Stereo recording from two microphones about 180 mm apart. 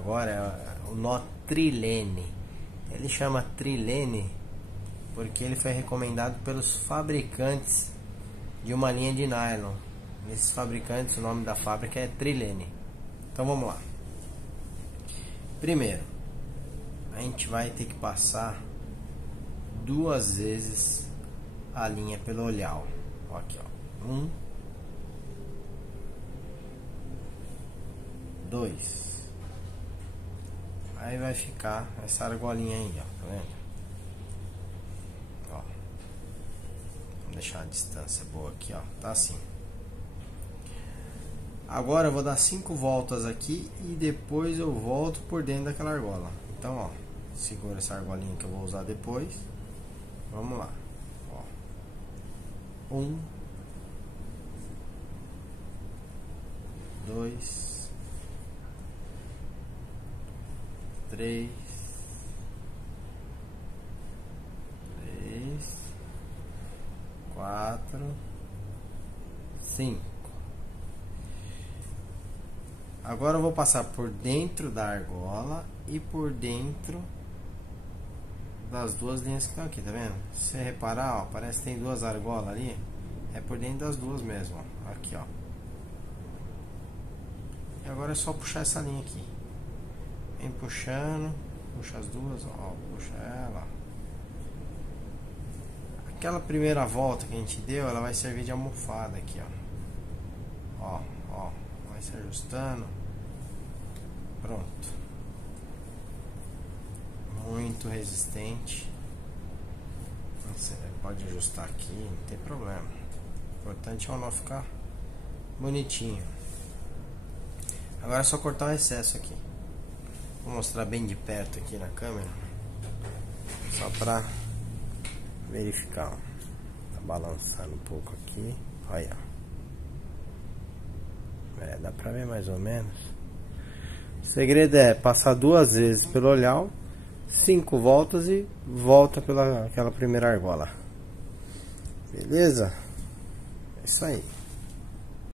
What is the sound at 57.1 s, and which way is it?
Speech, 10° right (ahead or behind).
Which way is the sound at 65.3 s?
10° right (ahead or behind).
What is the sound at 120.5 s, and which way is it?
Speech, centre (ahead or behind).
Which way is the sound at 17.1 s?
10° right (ahead or behind).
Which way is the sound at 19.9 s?
10° right (ahead or behind).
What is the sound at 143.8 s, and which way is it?
Speech, 15° right (ahead or behind).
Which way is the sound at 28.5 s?
10° right (ahead or behind).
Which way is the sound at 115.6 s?
5° right (ahead or behind).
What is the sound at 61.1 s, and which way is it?
Speech, 10° right (ahead or behind).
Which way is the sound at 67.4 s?
10° right (ahead or behind).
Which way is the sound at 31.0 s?
10° right (ahead or behind).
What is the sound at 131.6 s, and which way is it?
Speech, 10° right (ahead or behind).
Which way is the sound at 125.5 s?
10° right (ahead or behind).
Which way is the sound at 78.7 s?
10° right (ahead or behind).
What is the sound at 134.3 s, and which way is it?
Speech, 10° right (ahead or behind).